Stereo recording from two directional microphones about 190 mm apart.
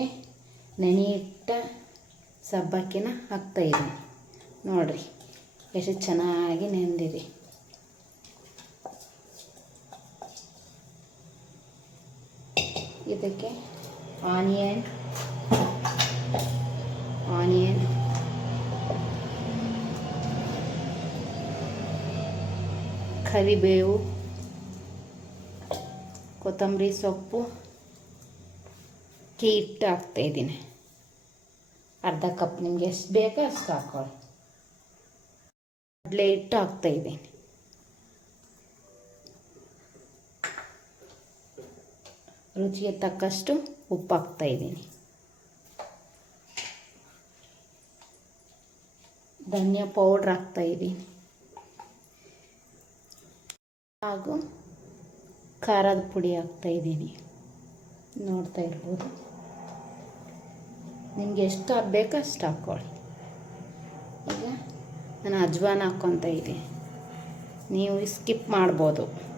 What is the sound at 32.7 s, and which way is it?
A woman's voice, 30° right (ahead or behind).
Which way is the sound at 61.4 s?
25° right (ahead or behind).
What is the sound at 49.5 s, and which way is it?
A woman's voice, 25° right (ahead or behind).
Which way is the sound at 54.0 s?
15° right (ahead or behind).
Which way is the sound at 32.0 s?
15° right (ahead or behind).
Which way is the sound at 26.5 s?
10° right (ahead or behind).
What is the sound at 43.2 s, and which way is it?
A woman's voice, 10° right (ahead or behind).